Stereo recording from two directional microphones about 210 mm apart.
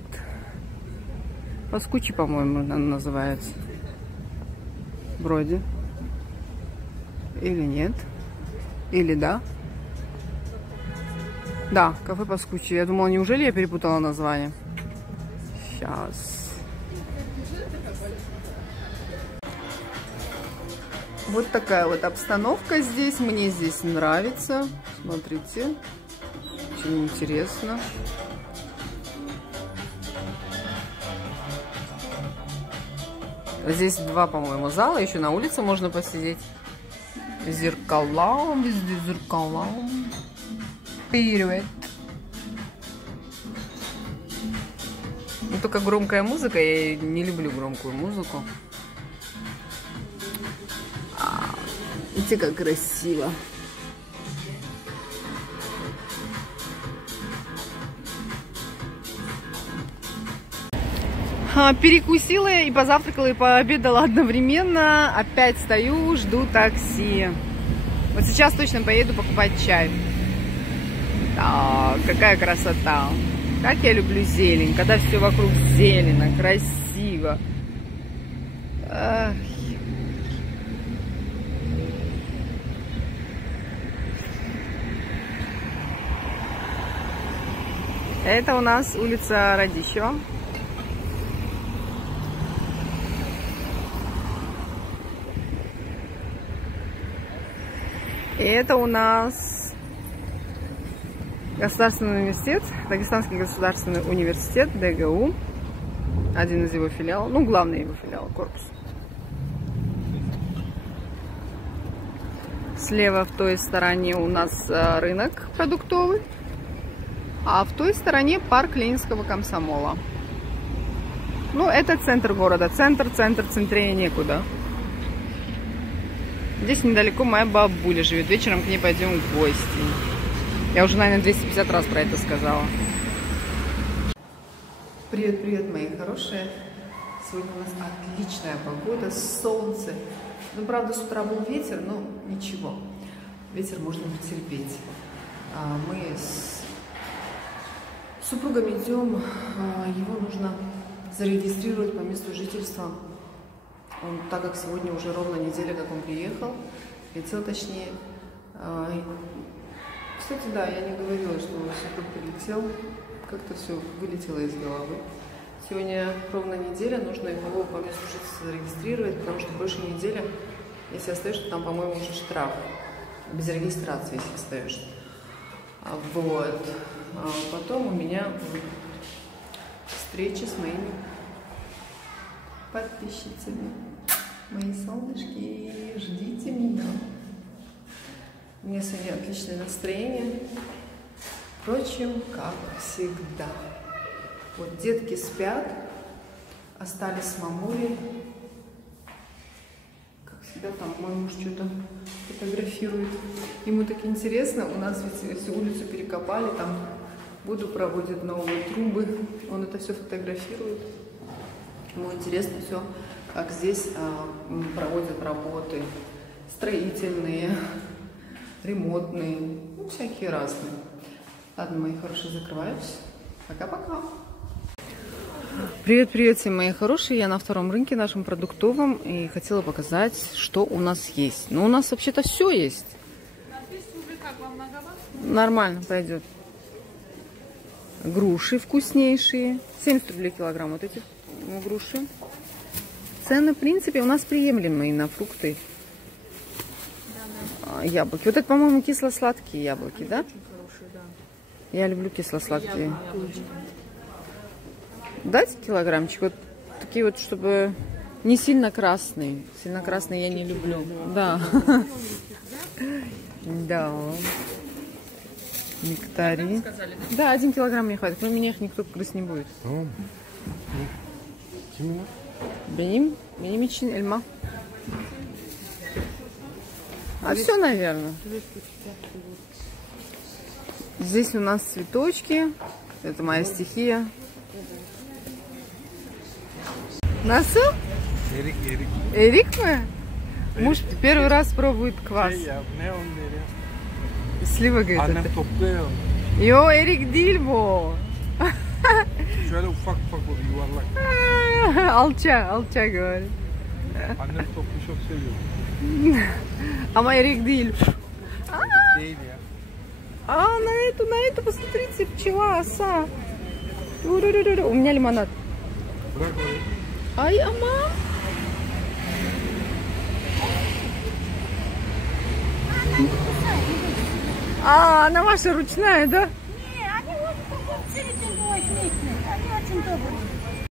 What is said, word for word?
Паскучи, по-моему, она называется. Вроде. Или нет? Или да? Да, кафе Паскучи. Я думала, неужели я перепутала название? Сейчас. Вот такая вот обстановка здесь. Мне здесь нравится. Смотрите. Очень интересно. Здесь два, по-моему, зала. Еще на улице можно посидеть. Зеркала. Везде зеркала. Вперед. Ну, только громкая музыка. Я не люблю громкую музыку. А, видите, как красиво. Перекусила и позавтракала, и пообедала одновременно. Опять стою, жду такси. Вот сейчас точно поеду покупать чай. Да, какая красота. Как я люблю зелень, когда все вокруг зелено, красиво. Ах. Это у нас улица Радищева. И это у нас Государственный университет, Дагестанский государственный университет, ДГУ. Один из его филиалов, ну, главный его филиал, корпус. Слева в той стороне у нас рынок продуктовый, а в той стороне парк Ленинского комсомола. Ну, это центр города. Центр, центр, центрее некуда. Здесь недалеко моя бабуля живет. Вечером к ней пойдем в гости. Я уже, наверное, двести пятьдесят раз про это сказала. Привет, привет, мои хорошие. Сегодня у нас отличная погода, солнце. Ну, правда, с утра был ветер, но ничего. Ветер можно потерпеть. Мы с супругом идем. Его нужно зарегистрировать по месту жительства. Он, так как сегодня уже ровно неделя, как он приехал, летел точнее. Кстати, да, я не говорила, что супруг прилетел. Как-то все вылетело из головы. Сегодня ровно неделя, нужно его по месту жительства зарегистрировать, потому что больше недели, если остаешься, там, по-моему, уже штраф. Без регистрации, если остаешься. Вот. А потом у меня встреча с моими подписчицами. Мои солнышки, ждите меня. У меня сегодня отличное настроение. Впрочем, как всегда. Вот детки спят, остались с мамулей. Как всегда, там мой муж что-то фотографирует. Ему так интересно, у нас ведь всю улицу перекопали, там воду проводят, новые трубы. Он это все фотографирует. Ему интересно все, как здесь а, проводят работы строительные, ремонтные, ну, всякие разные. Ладно, мои хорошие, закрываюсь. Пока-пока. Привет-привет всем, мои хорошие. Я на втором рынке нашем продуктовом и хотела показать, что у нас есть. Ну, у нас вообще-то все есть. Нормально пойдет. Груши вкуснейшие. семьдесят рублей килограмм вот эти груши. Цены, в принципе, у нас приемлемые на фрукты. Да, да. Яблоки. Вот это, по-моему, кисло-сладкие яблоки, они да? Очень хорошие, да. Я люблю кисло-сладкие. Дайте килограммчик. Вот такие вот, чтобы не сильно красные. Сильно красные я не люблю. Да. Да. Нектарин. Да, один килограмм мне хватит. Но меня их никто грызть не будет. Benim, benim için elma. А все, наверное. Здесь у нас цветочки. Это моя стихия. Nasıl? Erik, erik. Erik mi? Muş первый раз пробует квас. Sliva говорит. Annem topluyor. Yo, erik değil bu. Şöyle ufak ufak oluyor, yuvarlak. Alça, alça gör. Annem toplu çok seviyor. Ama erik değil. Değil ya. А, на эту, на эту, посмотрите, пчела, оса. У меня лимонад. Ай, ама. А, она ваша ручная, да?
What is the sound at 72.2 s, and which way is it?
Speech, 10° left (ahead or behind).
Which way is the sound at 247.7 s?
10° left (ahead or behind).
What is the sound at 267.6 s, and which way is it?
A woman's voice, 10° left (ahead or behind).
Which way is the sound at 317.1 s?
25° left (ahead or behind).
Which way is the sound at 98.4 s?
10° left (ahead or behind).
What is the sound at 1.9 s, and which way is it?
Speech, 10° left (ahead or behind).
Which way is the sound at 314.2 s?
10° left (ahead or behind).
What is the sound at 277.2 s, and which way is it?
A woman's voice, 15° left (ahead or behind).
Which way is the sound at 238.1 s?
15° left (ahead or behind).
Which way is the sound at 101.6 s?
10° left (ahead or behind).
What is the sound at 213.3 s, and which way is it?
Speech, centre (ahead or behind).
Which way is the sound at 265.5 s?
55° left (ahead or behind).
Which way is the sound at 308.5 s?
15° left (ahead or behind).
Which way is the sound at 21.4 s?
15° left (ahead or behind).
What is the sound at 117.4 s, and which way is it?
Speech, centre (ahead or behind).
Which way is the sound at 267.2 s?
25° left (ahead or behind).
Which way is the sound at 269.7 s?
40° right (ahead or behind).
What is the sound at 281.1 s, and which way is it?
A woman's voice, 10° left (ahead or behind).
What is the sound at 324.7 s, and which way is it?
Speech, 15° left (ahead or behind).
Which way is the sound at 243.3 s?
5° left (ahead or behind).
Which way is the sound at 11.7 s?
10° left (ahead or behind).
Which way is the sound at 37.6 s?
5° left (ahead or behind).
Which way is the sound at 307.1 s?
15° left (ahead or behind).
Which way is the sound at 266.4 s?
50° left (ahead or behind).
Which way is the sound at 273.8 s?
10° left (ahead or behind).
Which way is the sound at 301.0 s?
15° left (ahead or behind).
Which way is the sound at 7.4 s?
5° left (ahead or behind).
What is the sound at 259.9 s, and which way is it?
A woman's voice, 15° left (ahead or behind).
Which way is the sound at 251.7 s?
15° left (ahead or behind).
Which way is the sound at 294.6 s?
10° left (ahead or behind).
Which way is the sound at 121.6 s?
5° left (ahead or behind).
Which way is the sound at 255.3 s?
10° left (ahead or behind).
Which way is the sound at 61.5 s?
5° left (ahead or behind).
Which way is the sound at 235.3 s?
15° left (ahead or behind).